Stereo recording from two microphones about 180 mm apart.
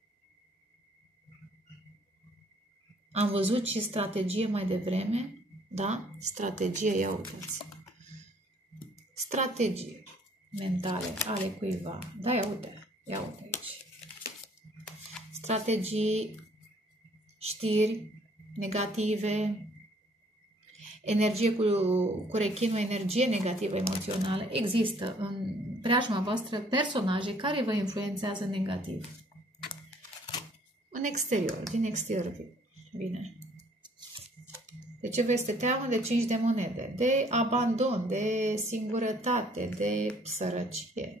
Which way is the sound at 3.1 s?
35° right (ahead or behind).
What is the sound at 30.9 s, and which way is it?
A woman's voice, 45° right (ahead or behind).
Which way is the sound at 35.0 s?
40° right (ahead or behind).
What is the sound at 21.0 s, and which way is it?
A woman's voice, 35° right (ahead or behind).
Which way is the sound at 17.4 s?
35° right (ahead or behind).